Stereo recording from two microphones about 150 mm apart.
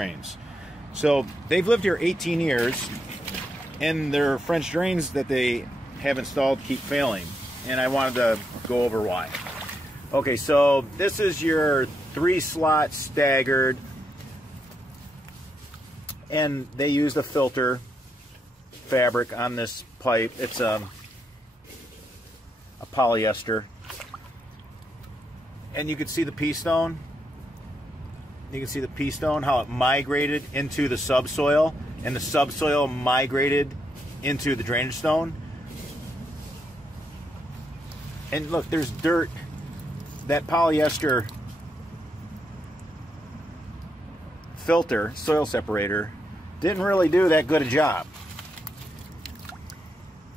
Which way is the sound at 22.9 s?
20° left (ahead or behind).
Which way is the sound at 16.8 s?
30° left (ahead or behind).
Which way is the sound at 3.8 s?
Centre (ahead or behind).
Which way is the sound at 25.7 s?
20° left (ahead or behind).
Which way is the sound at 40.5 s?
25° left (ahead or behind).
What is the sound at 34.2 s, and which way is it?
Speech, 20° left (ahead or behind).